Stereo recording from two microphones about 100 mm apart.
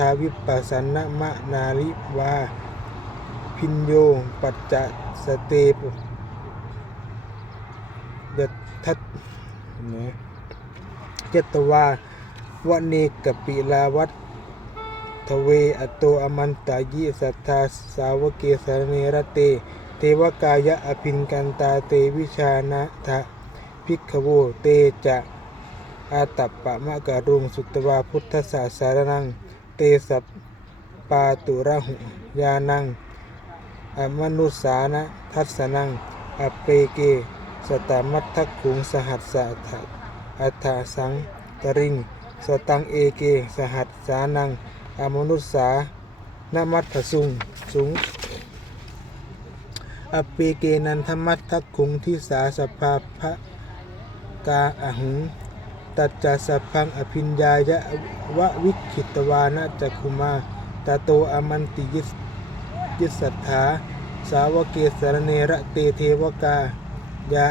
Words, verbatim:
วิปัสสนมะนาริวาพิญโยปัจจสเตปยัตทัตเจตวาวเนกปิลาวัตทเวอโตอมันตายิสัทธาสาวเกสเนรเตเทวกายะอภินกันตาเตวิชานะทะภิกขโวเตจะอาตัปปะมะกะรุงสุตวาพุทธศาสารนังเตสัปปาตุระหุญานังอมนุสานะทัสนังอเปเกสตามัตถักขุงสหัสสะทะอัฏฐสังตริงสตังเอเกสหัสสานังอมนุสานะมัตถสุงสุงอเปเกนันทมัตถักขุงทิสาสภาภะกาอหุงตัจจสัพพังอภิญญายะวะวิคิตวานะจักขุมาตโตอมันติยิสยิสัทธาสาวเกสรเนระเตเทวกายา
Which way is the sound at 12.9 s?
35° left (ahead or behind).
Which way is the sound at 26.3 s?
35° left (ahead or behind).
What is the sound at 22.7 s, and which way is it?
Speech, 35° left (ahead or behind).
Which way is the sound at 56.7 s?
40° left (ahead or behind).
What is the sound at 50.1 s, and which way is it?
Speech, 40° left (ahead or behind).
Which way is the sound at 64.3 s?
50° left (ahead or behind).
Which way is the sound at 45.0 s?
40° left (ahead or behind).